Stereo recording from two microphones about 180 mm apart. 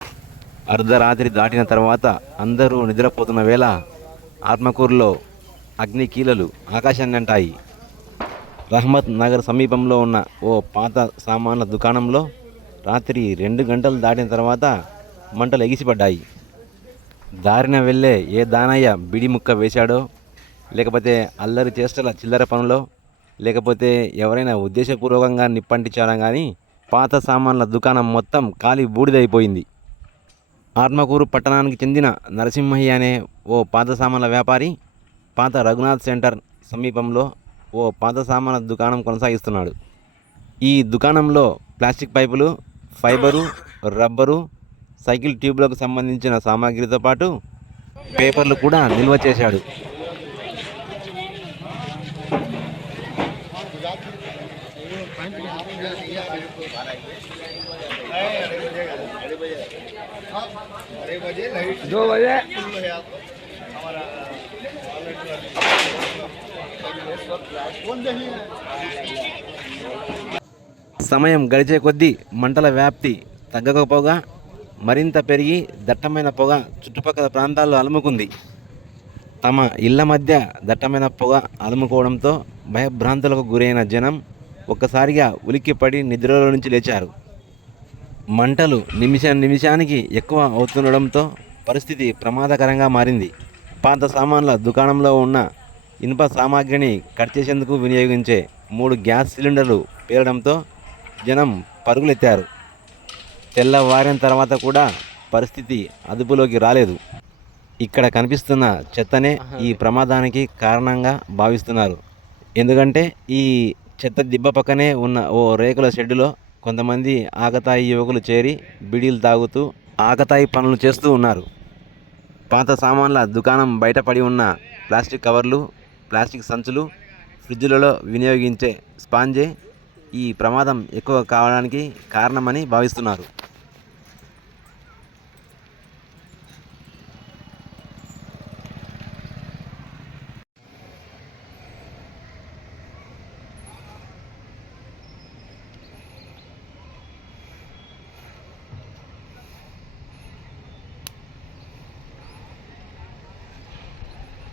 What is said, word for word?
అర్ధరాత్రి దాటిన తర్వాత అందరూ నిద్రపోతున్న వేళ ఆత్మకూరులో అగ్ని కీలలు ఆకాశాన్ని అంటాయి. రహమత్ నగర్ సమీపంలో ఉన్న ఓ పాత సామాన్ల దుకాణంలో రాత్రి రెండు గంటలు దాటిన తర్వాత మంటలు ఎగిసిపడ్డాయి. దారిన వెళ్ళే ఏ దానయ్య బిడి ముక్క వేశాడో, లేకపోతే అల్లరి చేష్టల చిల్లర పనులో, లేకపోతే ఎవరైనా ఉద్దేశపూర్వకంగా నిప్పంటించారా కానీ పాత సామాన్ల దుకాణం మొత్తం కాలి బూడిదైపోయింది. ఆత్మకూరు పట్టణానికి చెందిన నరసింహయ్య అనే ఓ పాత సామాన్ల వ్యాపారి పాత రఘునాథ్ సెంటర్ సమీపంలో ఓ పాత సామాన్ల దుకాణం కొనసాగిస్తున్నాడు. ఈ దుకాణంలో ప్లాస్టిక్ పైపులు, ఫైబరు, రబ్బరు, సైకిల్ ట్యూబ్లకు సంబంధించిన సామాగ్రితో పాటు పేపర్లు కూడా నిల్వ చేశాడు. दो बजे సమయం గడిచే కొద్దీ మంటల వ్యాప్తి తగ్గకపోగా మరింత పెరిగి దట్టమైన పొగ చుట్టుపక్కల ప్రాంతాల్లో అలుముకుంది. తమ ఇళ్ల మధ్య దట్టమైన పొగ అలుముకోవడంతో భయభ్రాంతులకు గురైన జనం ఒక్కసారిగా ఉలిక్కిపడి నిద్రలో నుంచి లేచారు. మంటలు నిమిష నిమిషానికి ఎక్కువ అవుతుండడంతో పరిస్థితి ప్రమాదకరంగా మారింది. పాత సామాన్ల దుకాణంలో ఉన్న ఇనుప సామాగ్రిని కట్ చేసేందుకు వినియోగించే మూడు గ్యాస్ సిలిండర్లు పేలడంతో జనం పరుగులెత్తారు. తెల్లవారిన తర్వాత కూడా పరిస్థితి అదుపులోకి రాలేదు. ఇక్కడ కనిపిస్తున్న చెత్తనే ఈ ప్రమాదానికి కారణంగా భావిస్తున్నారు. ఎందుకంటే ఈ చెత్త దిబ్బ పక్కనే ఉన్న ఓ రేకుల షెడ్డులో కొంతమంది ఆకతాయి యువకులు చేరి బిడీలు తాగుతూ ఆకతాయి పనులు చేస్తూ ఉన్నారు. పాత సామాన్ల దుకాణం బయటపడి ఉన్న ప్లాస్టిక్ కవర్లు, ప్లాస్టిక్ సంచులు, ఫ్రిడ్జ్లలో వినియోగించే స్పాంజే ఈ ప్రమాదం ఎక్కువ కావడానికి కారణమని భావిస్తున్నారు.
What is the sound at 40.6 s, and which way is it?
Speech, 45° right (ahead or behind).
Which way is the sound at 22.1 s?
45° right (ahead or behind).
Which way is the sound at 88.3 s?
50° right (ahead or behind).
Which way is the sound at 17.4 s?
45° right (ahead or behind).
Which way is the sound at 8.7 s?
45° right (ahead or behind).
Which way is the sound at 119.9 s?
60° right (ahead or behind).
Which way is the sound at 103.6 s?
35° right (ahead or behind).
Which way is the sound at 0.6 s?
55° right (ahead or behind).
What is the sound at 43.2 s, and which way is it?
Speech, 5° right (ahead or behind).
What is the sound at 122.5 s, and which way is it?
Speech, 50° right (ahead or behind).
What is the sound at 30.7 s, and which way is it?
Speech, 50° right (ahead or behind).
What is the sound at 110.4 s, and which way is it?
Speech, 45° right (ahead or behind).